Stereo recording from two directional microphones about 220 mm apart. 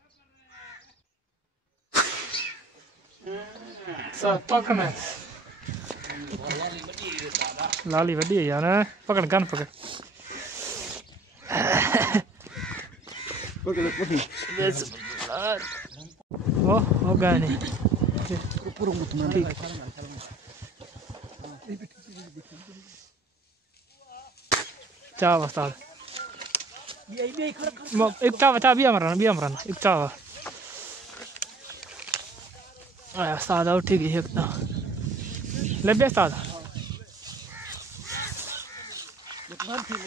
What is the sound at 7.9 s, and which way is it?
Speech, 10° right (ahead or behind).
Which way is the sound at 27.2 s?
55° right (ahead or behind).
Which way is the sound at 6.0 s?
45° right (ahead or behind).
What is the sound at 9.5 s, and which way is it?
Speech, 25° right (ahead or behind).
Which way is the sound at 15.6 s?
10° left (ahead or behind).